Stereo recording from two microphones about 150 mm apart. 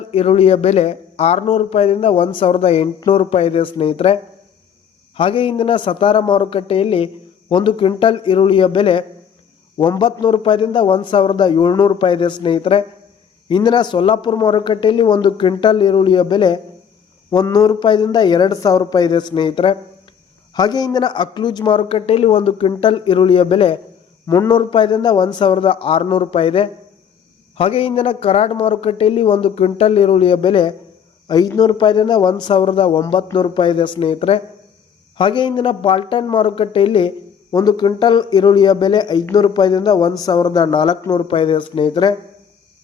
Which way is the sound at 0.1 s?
40° left (ahead or behind).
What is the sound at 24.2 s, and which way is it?
A man's voice, 25° left (ahead or behind).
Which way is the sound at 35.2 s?
30° left (ahead or behind).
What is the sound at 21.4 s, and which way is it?
A man's voice, 30° left (ahead or behind).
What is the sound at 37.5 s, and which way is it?
A man's voice, 25° left (ahead or behind).